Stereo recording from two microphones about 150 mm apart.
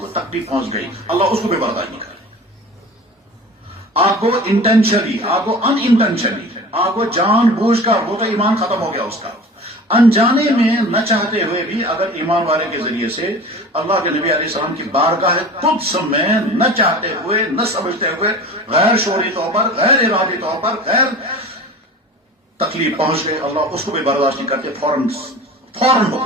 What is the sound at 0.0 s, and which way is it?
A man's voice, 40° right (ahead or behind).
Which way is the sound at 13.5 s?
40° right (ahead or behind).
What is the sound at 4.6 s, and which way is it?
A man's voice, 40° right (ahead or behind).